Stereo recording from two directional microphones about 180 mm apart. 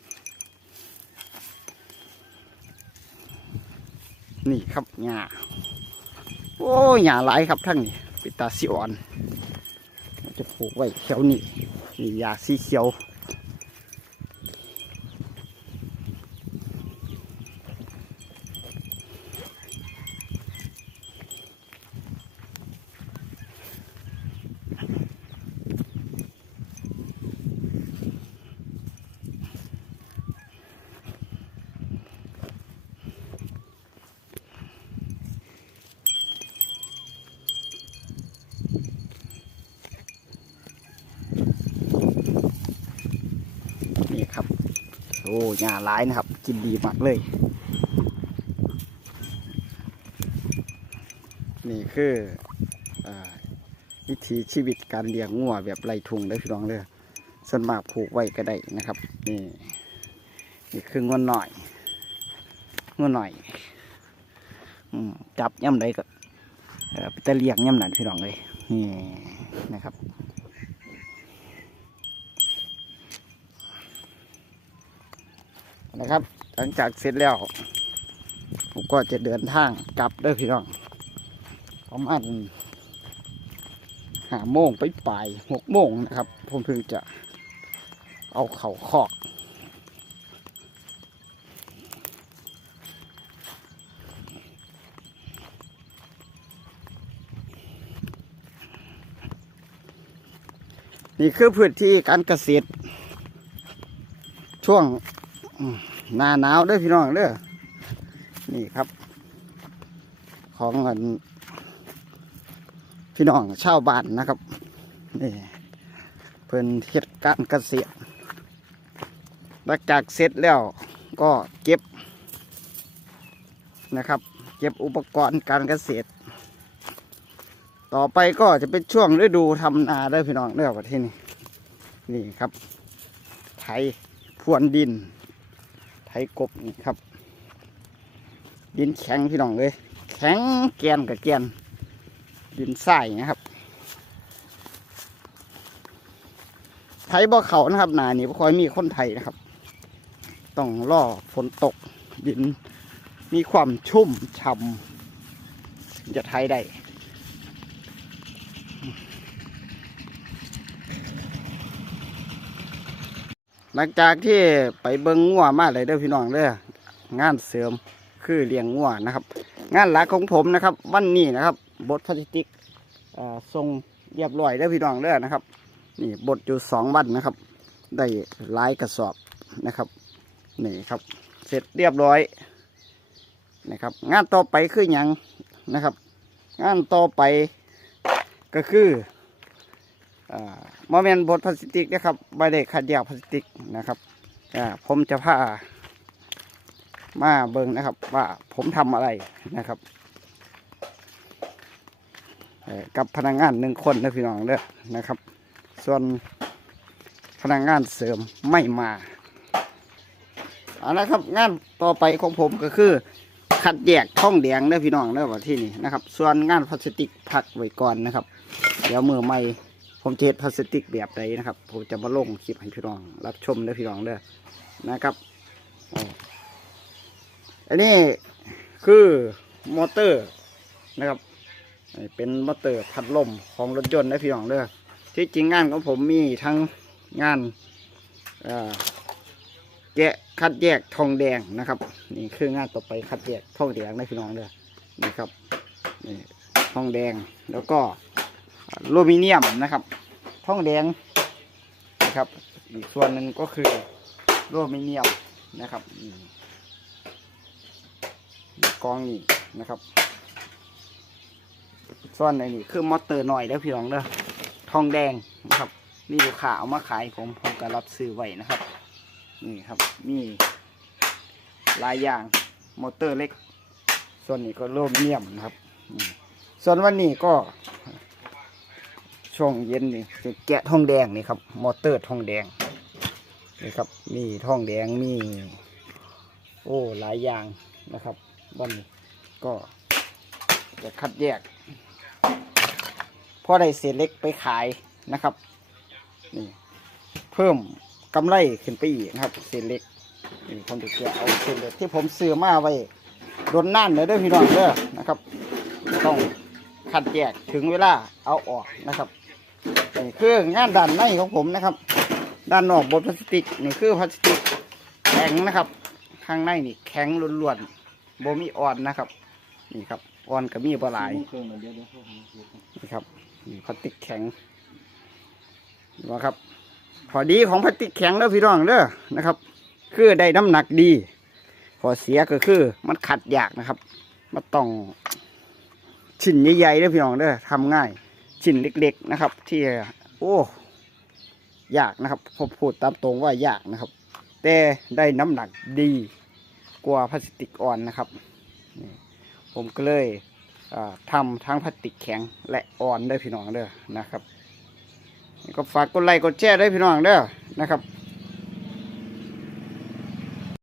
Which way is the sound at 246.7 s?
10° right (ahead or behind).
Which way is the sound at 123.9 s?
5° left (ahead or behind).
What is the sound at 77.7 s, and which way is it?
Wind chime, 45° left (ahead or behind).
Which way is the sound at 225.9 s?
20° right (ahead or behind).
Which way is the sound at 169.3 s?
20° right (ahead or behind).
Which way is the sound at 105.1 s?
15° right (ahead or behind).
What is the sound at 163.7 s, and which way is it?
Speech, centre (ahead or behind).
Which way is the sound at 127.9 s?
15° left (ahead or behind).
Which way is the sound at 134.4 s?
15° left (ahead or behind).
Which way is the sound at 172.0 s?
25° right (ahead or behind).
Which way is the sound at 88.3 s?
25° right (ahead or behind).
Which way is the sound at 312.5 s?
15° right (ahead or behind).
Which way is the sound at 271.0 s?
55° right (ahead or behind).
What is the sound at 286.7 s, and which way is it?
Speech, 20° right (ahead or behind).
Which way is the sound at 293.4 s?
10° right (ahead or behind).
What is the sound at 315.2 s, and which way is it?
Speech, 5° right (ahead or behind).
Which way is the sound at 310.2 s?
5° right (ahead or behind).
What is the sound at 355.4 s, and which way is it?
Speech, centre (ahead or behind).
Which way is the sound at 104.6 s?
25° right (ahead or behind).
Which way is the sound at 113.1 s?
25° right (ahead or behind).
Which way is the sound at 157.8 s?
30° left (ahead or behind).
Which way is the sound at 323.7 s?
10° right (ahead or behind).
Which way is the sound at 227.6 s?
20° right (ahead or behind).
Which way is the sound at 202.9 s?
15° right (ahead or behind).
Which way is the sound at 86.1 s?
30° right (ahead or behind).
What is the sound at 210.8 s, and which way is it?
Speech, 5° right (ahead or behind).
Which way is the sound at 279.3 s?
10° right (ahead or behind).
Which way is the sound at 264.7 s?
5° right (ahead or behind).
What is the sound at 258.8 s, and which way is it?
Speech, 5° right (ahead or behind).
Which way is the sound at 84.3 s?
25° right (ahead or behind).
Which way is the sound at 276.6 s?
20° right (ahead or behind).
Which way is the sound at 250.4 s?
15° right (ahead or behind).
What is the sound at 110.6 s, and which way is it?
Speech, 25° right (ahead or behind).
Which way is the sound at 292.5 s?
5° right (ahead or behind).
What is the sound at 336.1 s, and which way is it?
Speech, 15° right (ahead or behind).